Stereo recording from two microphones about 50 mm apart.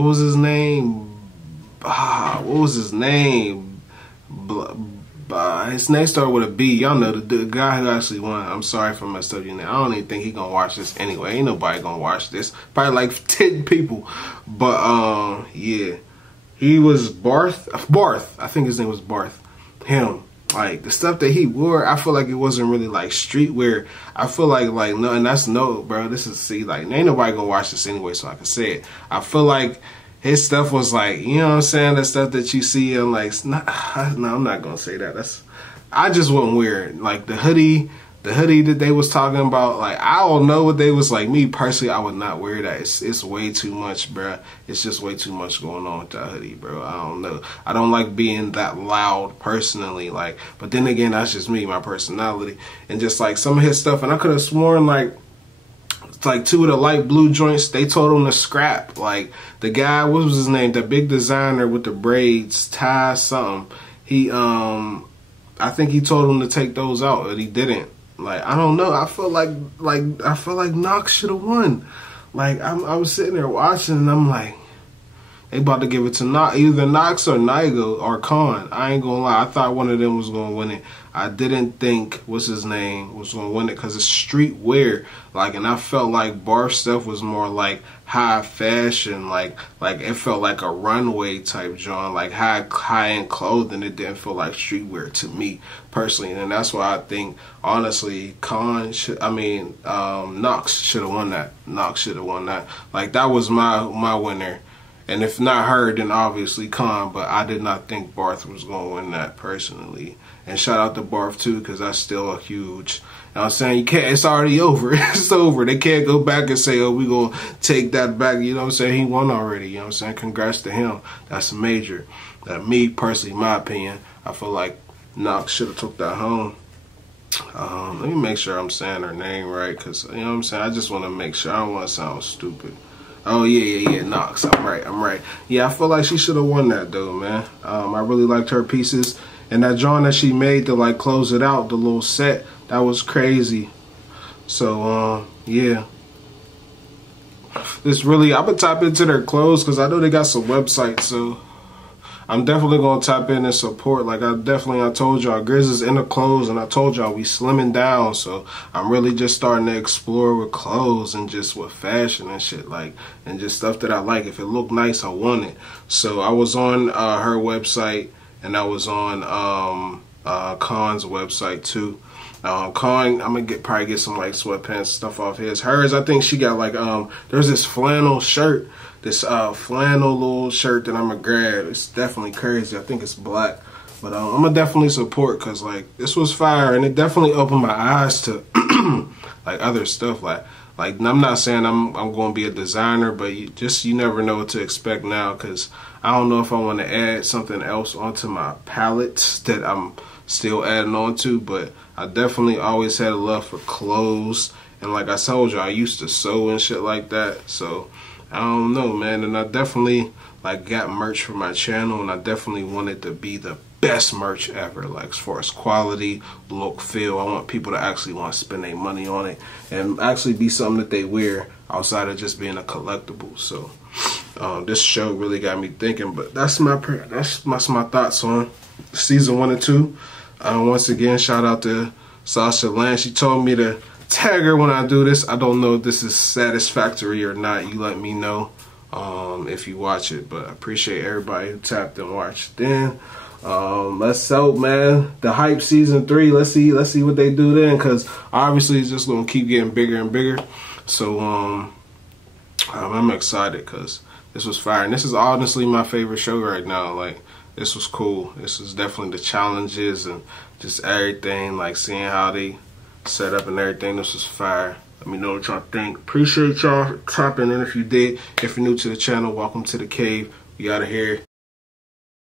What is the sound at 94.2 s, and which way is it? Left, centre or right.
Speech, right.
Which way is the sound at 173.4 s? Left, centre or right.
Right.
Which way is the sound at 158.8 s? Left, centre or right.
Right.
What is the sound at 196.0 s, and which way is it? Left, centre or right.
Speech, right.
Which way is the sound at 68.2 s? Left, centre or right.
Centre.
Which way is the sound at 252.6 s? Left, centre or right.
Centre.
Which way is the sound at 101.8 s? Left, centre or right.
Centre.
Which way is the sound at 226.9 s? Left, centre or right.
Centre.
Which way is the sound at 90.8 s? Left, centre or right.
Centre.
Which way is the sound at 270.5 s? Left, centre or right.
Centre.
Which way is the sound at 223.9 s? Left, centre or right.
Centre.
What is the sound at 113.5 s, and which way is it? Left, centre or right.
Speech, right.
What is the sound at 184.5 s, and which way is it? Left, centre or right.
Speech, right.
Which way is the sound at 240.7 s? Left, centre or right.
Right.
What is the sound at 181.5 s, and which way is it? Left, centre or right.
Speech, right.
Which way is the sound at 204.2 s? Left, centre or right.
Centre.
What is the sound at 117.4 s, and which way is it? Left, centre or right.
Speech, centre.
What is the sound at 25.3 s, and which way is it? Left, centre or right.
A man's voice, right.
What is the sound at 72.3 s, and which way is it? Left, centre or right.
Speech, right.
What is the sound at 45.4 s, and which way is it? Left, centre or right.
Speech, right.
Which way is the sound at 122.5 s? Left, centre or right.
Centre.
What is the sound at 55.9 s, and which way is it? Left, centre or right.
Speech, right.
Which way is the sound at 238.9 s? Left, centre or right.
Centre.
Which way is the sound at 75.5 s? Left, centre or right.
Right.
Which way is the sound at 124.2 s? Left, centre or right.
Right.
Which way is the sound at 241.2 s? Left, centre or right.
Right.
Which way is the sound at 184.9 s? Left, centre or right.
Centre.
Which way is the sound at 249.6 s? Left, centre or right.
Right.